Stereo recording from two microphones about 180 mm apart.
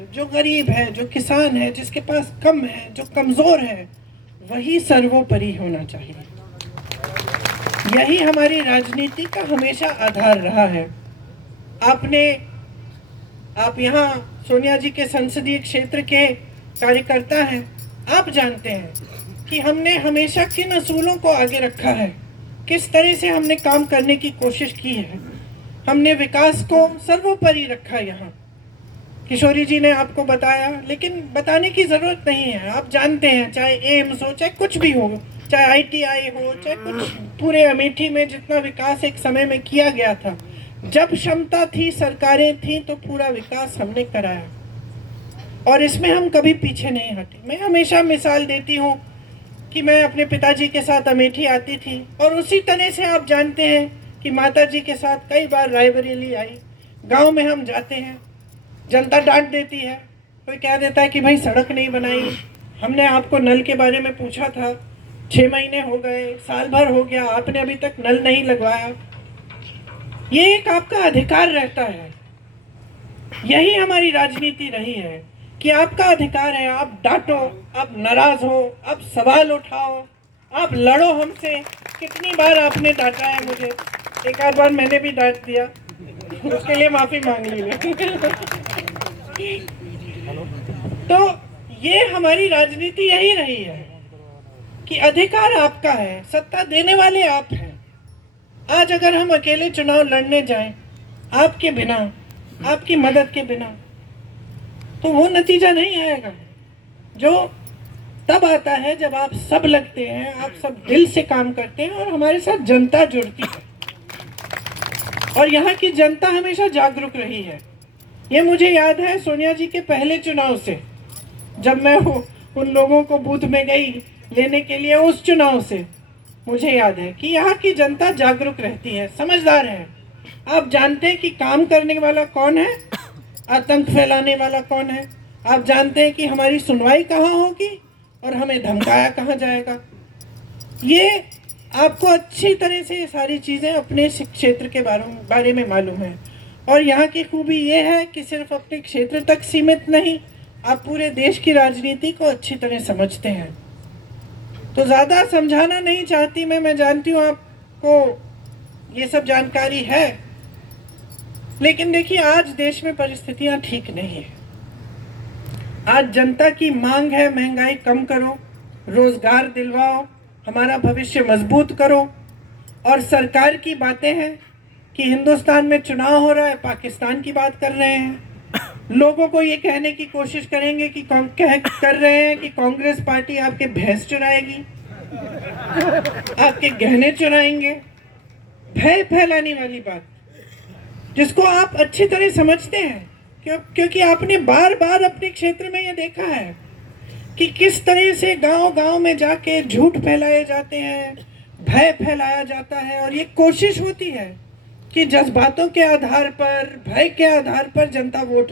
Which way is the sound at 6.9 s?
35° right (ahead or behind).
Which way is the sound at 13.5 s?
55° left (ahead or behind).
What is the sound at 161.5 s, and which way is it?
A woman's voice, 55° left (ahead or behind).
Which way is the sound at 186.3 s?
50° left (ahead or behind).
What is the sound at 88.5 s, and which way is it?
Speech, 75° right (ahead or behind).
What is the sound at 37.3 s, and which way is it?
A woman's voice, 40° left (ahead or behind).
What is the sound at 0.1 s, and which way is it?
A man's voice, 55° left (ahead or behind).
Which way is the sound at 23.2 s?
55° left (ahead or behind).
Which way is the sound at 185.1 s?
70° right (ahead or behind).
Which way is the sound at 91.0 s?
45° left (ahead or behind).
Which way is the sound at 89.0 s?
55° right (ahead or behind).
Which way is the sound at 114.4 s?
55° right (ahead or behind).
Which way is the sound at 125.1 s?
35° left (ahead or behind).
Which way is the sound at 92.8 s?
40° left (ahead or behind).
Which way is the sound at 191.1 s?
50° left (ahead or behind).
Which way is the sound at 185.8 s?
90° right.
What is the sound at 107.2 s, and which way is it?
A woman's voice, 35° left (ahead or behind).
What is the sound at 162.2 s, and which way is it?
Speech, 55° left (ahead or behind).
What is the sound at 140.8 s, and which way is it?
A woman's voice, 55° left (ahead or behind).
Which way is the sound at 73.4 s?
40° left (ahead or behind).